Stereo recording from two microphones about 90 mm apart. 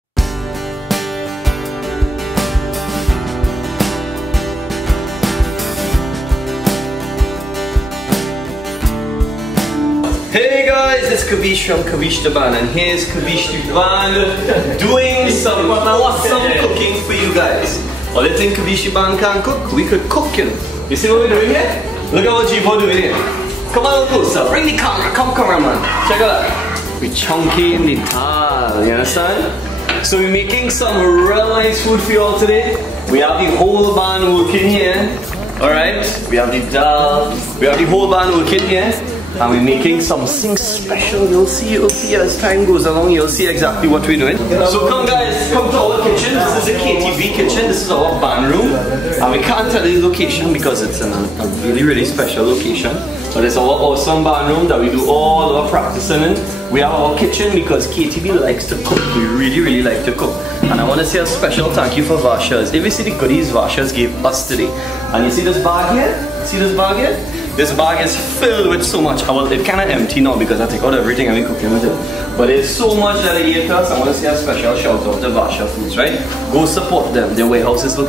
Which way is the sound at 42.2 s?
20° right (ahead or behind).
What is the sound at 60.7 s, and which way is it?
Speech, 10° right (ahead or behind).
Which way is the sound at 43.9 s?
Centre (ahead or behind).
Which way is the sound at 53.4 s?
Centre (ahead or behind).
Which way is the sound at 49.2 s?
Centre (ahead or behind).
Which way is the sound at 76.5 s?
5° right (ahead or behind).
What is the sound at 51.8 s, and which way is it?
Speech, centre (ahead or behind).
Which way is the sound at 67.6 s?
Centre (ahead or behind).